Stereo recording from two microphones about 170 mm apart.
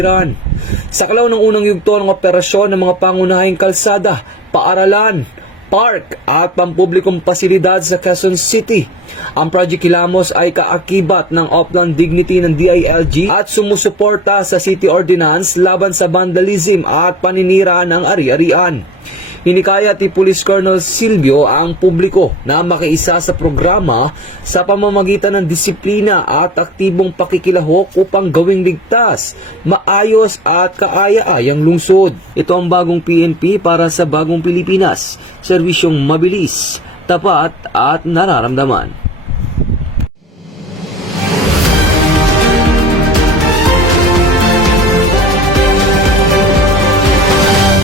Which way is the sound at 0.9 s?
45° left (ahead or behind).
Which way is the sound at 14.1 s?
40° left (ahead or behind).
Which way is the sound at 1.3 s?
30° left (ahead or behind).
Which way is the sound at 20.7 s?
30° left (ahead or behind).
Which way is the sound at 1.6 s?
40° left (ahead or behind).